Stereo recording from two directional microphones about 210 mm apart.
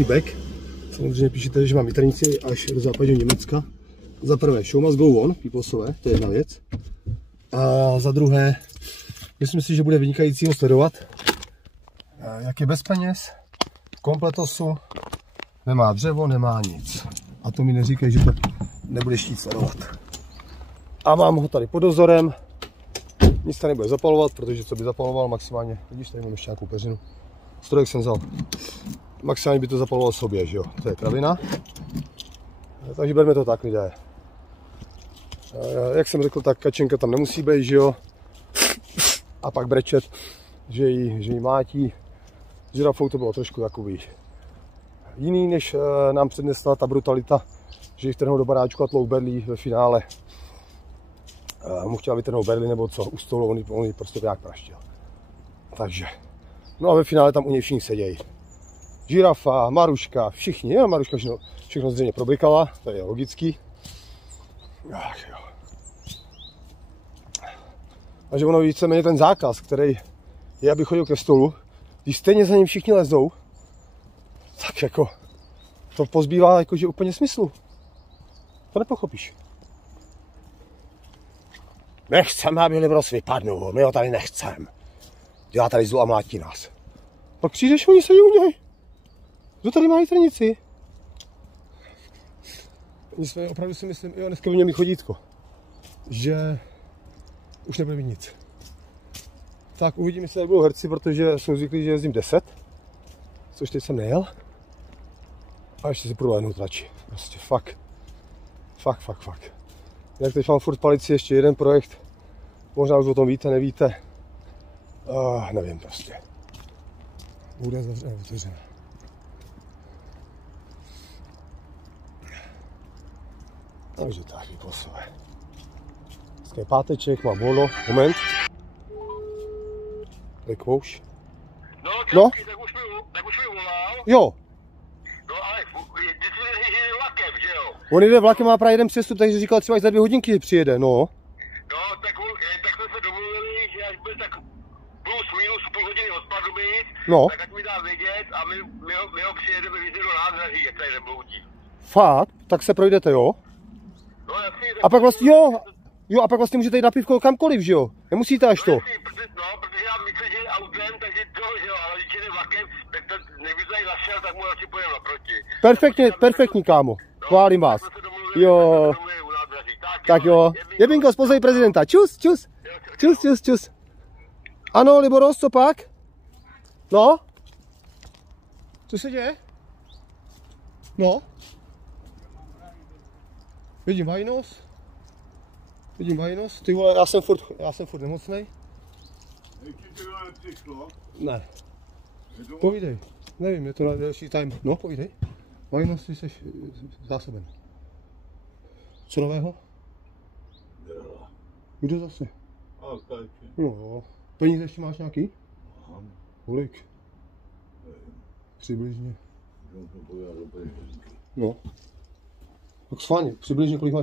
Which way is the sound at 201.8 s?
45° right (ahead or behind).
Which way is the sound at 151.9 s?
10° right (ahead or behind).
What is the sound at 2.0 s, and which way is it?
Speech, 10° left (ahead or behind).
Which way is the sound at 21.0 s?
5° right (ahead or behind).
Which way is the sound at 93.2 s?
50° right (ahead or behind).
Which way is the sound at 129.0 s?
25° left (ahead or behind).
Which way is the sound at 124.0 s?
30° right (ahead or behind).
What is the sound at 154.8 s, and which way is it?
Speech, 5° right (ahead or behind).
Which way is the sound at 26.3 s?
50° right (ahead or behind).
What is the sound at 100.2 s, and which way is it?
Speech, 30° right (ahead or behind).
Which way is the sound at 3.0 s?
30° left (ahead or behind).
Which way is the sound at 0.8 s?
30° left (ahead or behind).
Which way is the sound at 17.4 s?
15° right (ahead or behind).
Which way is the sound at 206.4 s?
45° right (ahead or behind).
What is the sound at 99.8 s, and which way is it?
Speech, 55° right (ahead or behind).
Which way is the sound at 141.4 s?
20° left (ahead or behind).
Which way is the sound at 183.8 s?
55° right (ahead or behind).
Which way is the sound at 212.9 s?
25° right (ahead or behind).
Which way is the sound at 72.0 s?
5° right (ahead or behind).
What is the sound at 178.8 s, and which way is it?
Speech, 55° right (ahead or behind).